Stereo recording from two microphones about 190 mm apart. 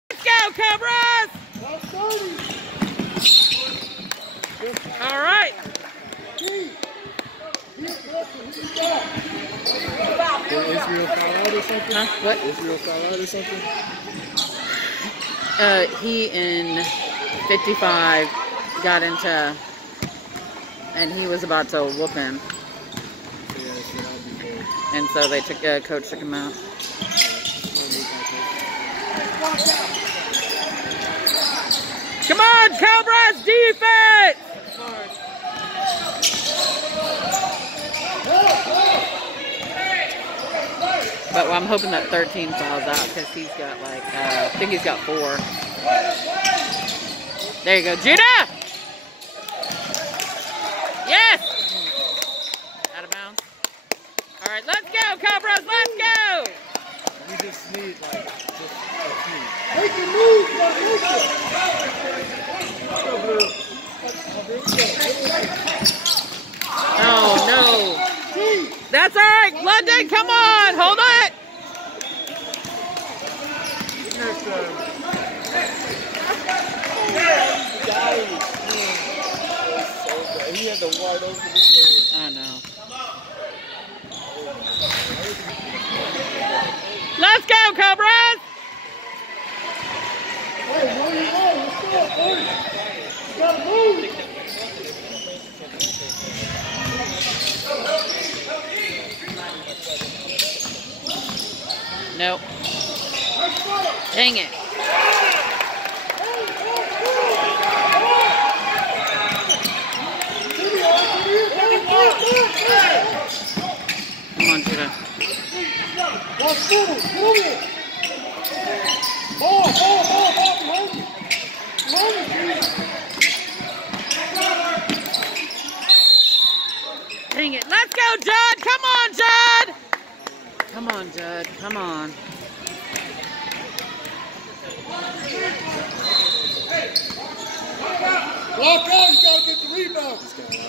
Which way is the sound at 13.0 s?
60° left (ahead or behind).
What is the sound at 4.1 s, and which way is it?
Basketball bounce, 65° left (ahead or behind).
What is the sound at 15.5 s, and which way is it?
Speech, 20° left (ahead or behind).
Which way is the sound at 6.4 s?
65° left (ahead or behind).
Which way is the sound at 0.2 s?
5° right (ahead or behind).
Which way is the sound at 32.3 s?
10° right (ahead or behind).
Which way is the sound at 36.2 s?
Centre (ahead or behind).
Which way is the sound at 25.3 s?
10° left (ahead or behind).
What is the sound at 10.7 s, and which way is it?
Speech, 60° left (ahead or behind).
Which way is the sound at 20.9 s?
15° left (ahead or behind).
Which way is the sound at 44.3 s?
5° left (ahead or behind).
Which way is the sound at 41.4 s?
5° left (ahead or behind).